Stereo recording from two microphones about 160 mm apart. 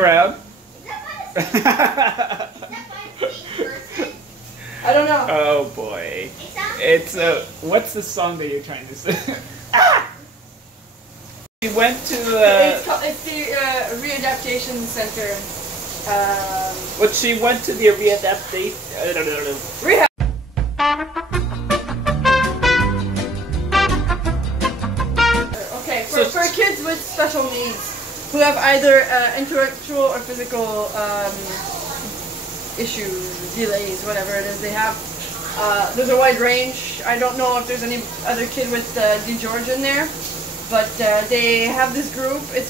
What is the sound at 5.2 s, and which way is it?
Speech, 5° right (ahead or behind).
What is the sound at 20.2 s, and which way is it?
Music, centre (ahead or behind).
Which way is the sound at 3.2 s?
35° right (ahead or behind).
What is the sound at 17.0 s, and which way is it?
Speech, 15° right (ahead or behind).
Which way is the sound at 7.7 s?
30° right (ahead or behind).